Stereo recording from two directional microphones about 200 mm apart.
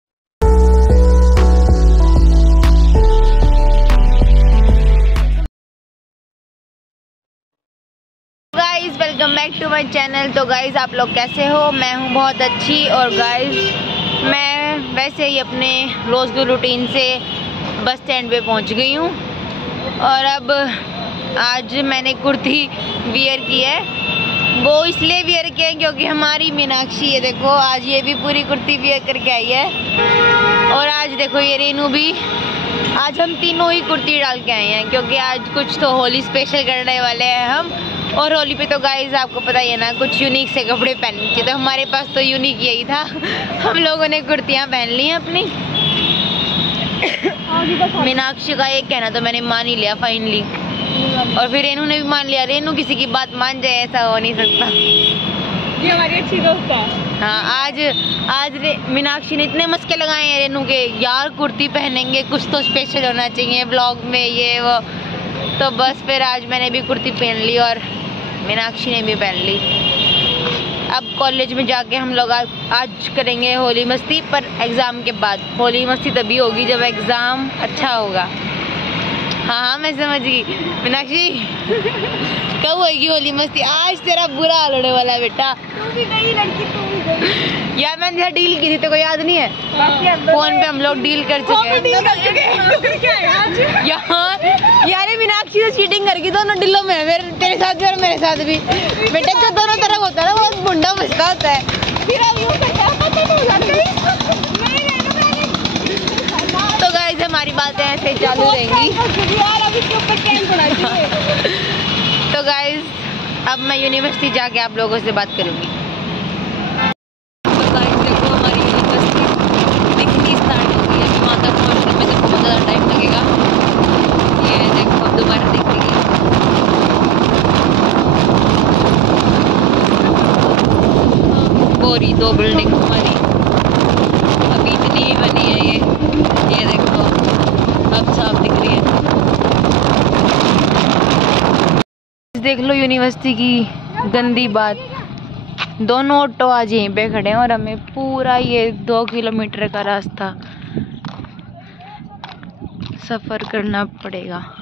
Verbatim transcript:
Guys welcome back to my channel. तो guys आप लोग कैसे हो? मैं हूँ बहुत अच्छी। और गाइज मैं वैसे ही अपने रोज़ की रूटीन से बस स्टैंड पे पहुँच गई हूँ। और अब आज मैंने कुर्ती वियर की है। वो इसलिए वियर किया है क्योंकि हमारी मीनाक्षी है, देखो आज ये भी पूरी कुर्ती वियर करके आई है। और आज देखो ये रेनू भी, आज हम तीनों ही कुर्ती डाल के आए हैं क्योंकि आज कुछ तो होली स्पेशल करने वाले हैं हम। और होली पे तो गाइज आपको पता ही है ना, कुछ यूनिक से कपड़े पहन के, तो हमारे पास तो यूनिक यही था। हम लोगों ने कुर्तियाँ पहन ली हैं अपनी। मीनाक्षी का एक कहना तो मैंने मान ही लिया फाइनली। और फिर रेनू ने भी मान लिया। रेनू किसी की बात मान जाए ऐसा हो नहीं सकता। ये हमारी अच्छी दोस्त है। हाँ, आज आज मीनाक्षी ने इतने मस्के लगाए हैं रेनू के, यार कुर्ती पहनेंगे, कुछ तो स्पेशल होना चाहिए ब्लॉग में, ये वो। तो बस फिर आज मैंने भी कुर्ती पहन ली और मीनाक्षी ने भी पहन ली। अब कॉलेज में जाके हम लोग आज, आज करेंगे होली मस्ती, पर एग्ज़ाम के बाद। होली मस्ती तभी होगी जब एग्ज़ाम अच्छा होगा। हाँ हाँ मैं समझ गई। मीनाक्षी कब होगी होली मस्ती? आज तेरा बुरा हाल होने वाला है बेटा। तू भी गई लड़की, तू भी गई। यार मैंने डील की थी, तो कोई याद नहीं है? फोन पे हम लोग डील कर चुके हैं। यार यार मीनाक्षी से चीटिंग करके दोनों डीलों में, मेरे तेरे साथ भी और मेरे साथ भी। बेटे जो दोनों तरफ होता है ना, वो मुंडा बचता होता है। तो गाइस हमारी बातें ऐसे चालू रहेंगी। तो गाइस अब मैं यूनिवर्सिटी जाके आप लोगों से बात करूंगी। तो गाइस देखो हमारी यूनिवर्सिटी दिखनी स्टार्ट हो गई है। वहाँ तक पहुँचने में तो बहुत ज़्यादा टाइम लगेगा। ये देखो अब दोबारा देखेंगे। पूरी दो बिल्डिंग हमारी अभी इतनी ही बनी है। ये ये देखो अब साफ दिख रही है। देख लो यूनिवर्सिटी की गंदी बात, दोनों ऑटो आज यहीं पे खड़े हैं और हमें पूरा ये दो किलोमीटर का रास्ता सफ़र करना पड़ेगा।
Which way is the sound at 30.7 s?
10° right (ahead or behind).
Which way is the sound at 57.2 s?
Centre (ahead or behind).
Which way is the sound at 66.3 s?
5° right (ahead or behind).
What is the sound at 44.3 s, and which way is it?
Speech, centre (ahead or behind).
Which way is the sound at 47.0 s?
Centre (ahead or behind).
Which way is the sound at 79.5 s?
5° right (ahead or behind).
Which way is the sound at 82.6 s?
35° right (ahead or behind).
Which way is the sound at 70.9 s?
5° right (ahead or behind).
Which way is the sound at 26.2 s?
20° right (ahead or behind).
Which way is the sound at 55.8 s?
60° right (ahead or behind).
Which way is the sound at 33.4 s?
Centre (ahead or behind).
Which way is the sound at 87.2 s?
5° right (ahead or behind).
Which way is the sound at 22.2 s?
Centre (ahead or behind).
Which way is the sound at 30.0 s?
60° right (ahead or behind).